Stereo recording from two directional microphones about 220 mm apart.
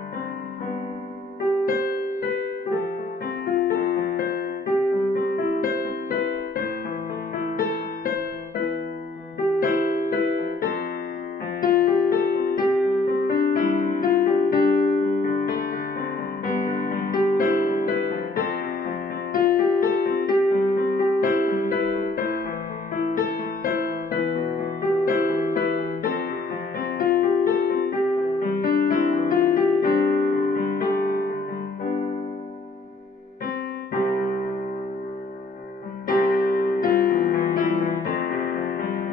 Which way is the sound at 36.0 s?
40° left (ahead or behind).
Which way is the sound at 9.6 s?
40° left (ahead or behind).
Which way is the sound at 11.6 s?
40° left (ahead or behind).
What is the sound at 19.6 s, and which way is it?
Music, 40° left (ahead or behind).